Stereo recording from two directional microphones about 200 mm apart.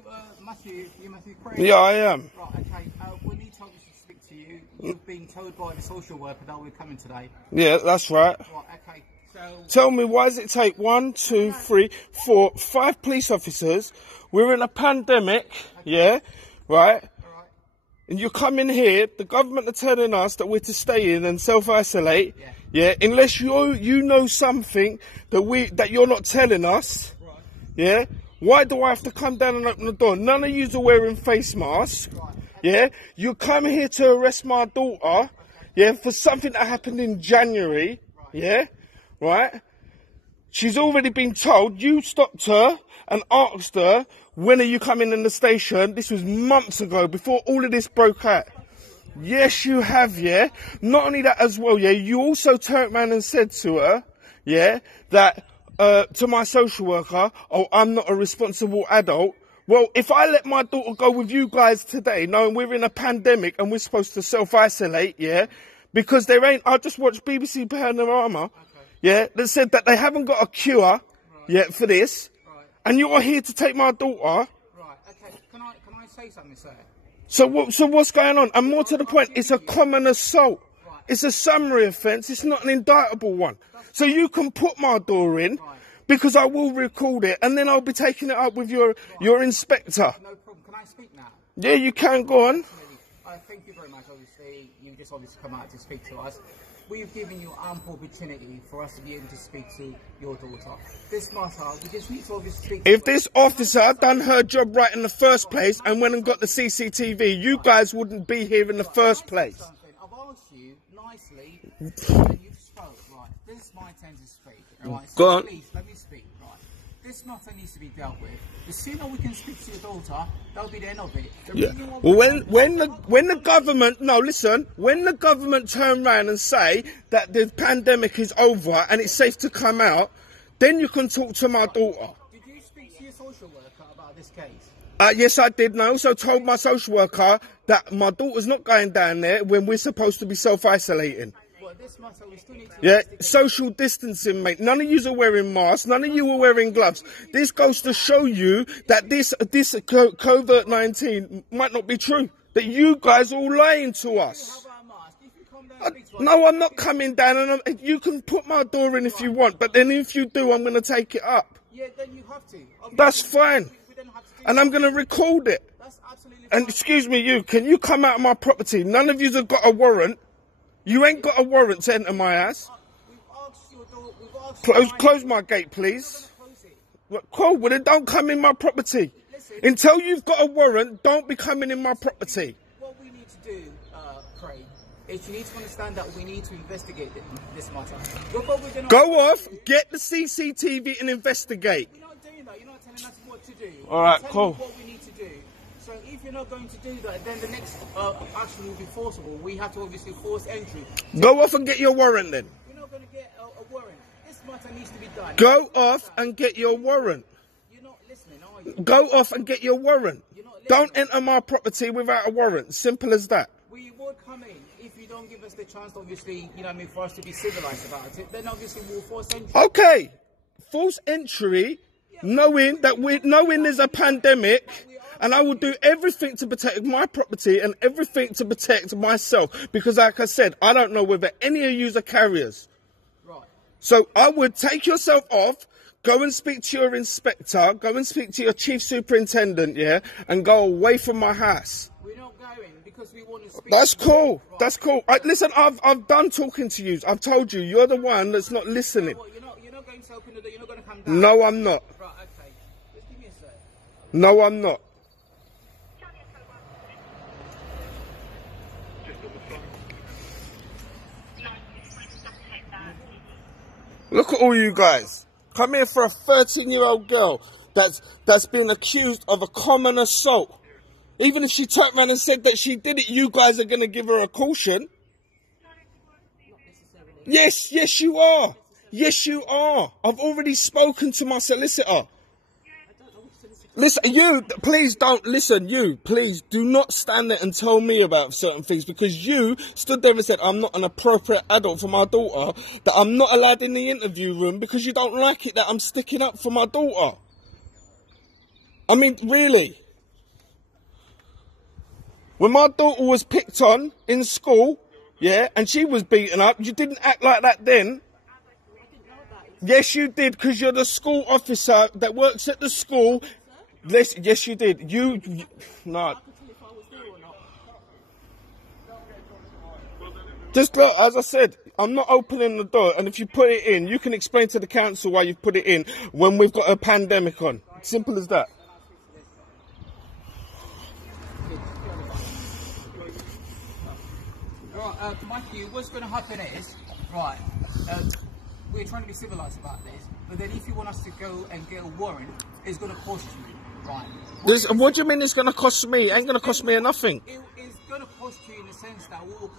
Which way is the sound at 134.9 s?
50° left (ahead or behind).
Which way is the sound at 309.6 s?
40° left (ahead or behind).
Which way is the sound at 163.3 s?
50° left (ahead or behind).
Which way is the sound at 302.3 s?
30° left (ahead or behind).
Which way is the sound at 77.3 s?
45° left (ahead or behind).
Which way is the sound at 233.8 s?
50° left (ahead or behind).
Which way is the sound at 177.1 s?
40° left (ahead or behind).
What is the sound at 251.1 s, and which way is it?
Speech, 50° left (ahead or behind).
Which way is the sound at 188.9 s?
50° left (ahead or behind).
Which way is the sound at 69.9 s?
45° left (ahead or behind).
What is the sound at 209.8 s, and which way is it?
A man's voice, 50° left (ahead or behind).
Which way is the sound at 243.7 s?
35° left (ahead or behind).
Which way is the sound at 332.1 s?
40° left (ahead or behind).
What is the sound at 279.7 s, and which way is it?
Speech, 40° left (ahead or behind).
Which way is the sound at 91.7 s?
35° left (ahead or behind).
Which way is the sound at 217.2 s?
45° left (ahead or behind).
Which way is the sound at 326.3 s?
35° left (ahead or behind).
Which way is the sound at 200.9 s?
45° left (ahead or behind).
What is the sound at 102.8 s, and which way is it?
Speech, 45° left (ahead or behind).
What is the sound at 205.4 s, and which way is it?
Speech, 50° left (ahead or behind).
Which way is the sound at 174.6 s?
45° left (ahead or behind).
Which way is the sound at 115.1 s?
30° left (ahead or behind).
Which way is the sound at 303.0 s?
30° left (ahead or behind).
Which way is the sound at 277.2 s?
40° left (ahead or behind).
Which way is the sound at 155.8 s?
50° left (ahead or behind).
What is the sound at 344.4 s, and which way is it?
Speech, 25° left (ahead or behind).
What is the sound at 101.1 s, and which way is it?
Speech, 15° left (ahead or behind).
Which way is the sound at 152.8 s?
35° left (ahead or behind).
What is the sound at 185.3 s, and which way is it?
Speech, 50° left (ahead or behind).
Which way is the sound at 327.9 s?
25° left (ahead or behind).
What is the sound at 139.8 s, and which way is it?
Speech, 45° left (ahead or behind).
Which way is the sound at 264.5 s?
15° left (ahead or behind).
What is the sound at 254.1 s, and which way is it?
Speech, 50° left (ahead or behind).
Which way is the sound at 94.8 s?
15° left (ahead or behind).